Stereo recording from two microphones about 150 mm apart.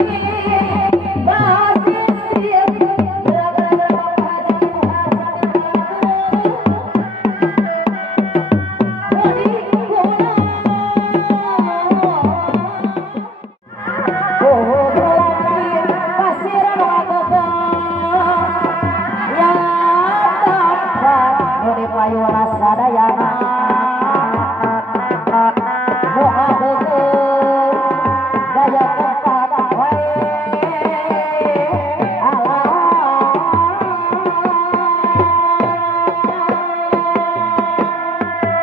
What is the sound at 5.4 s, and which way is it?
Music, 40° left (ahead or behind).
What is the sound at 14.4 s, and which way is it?
Music, 10° left (ahead or behind).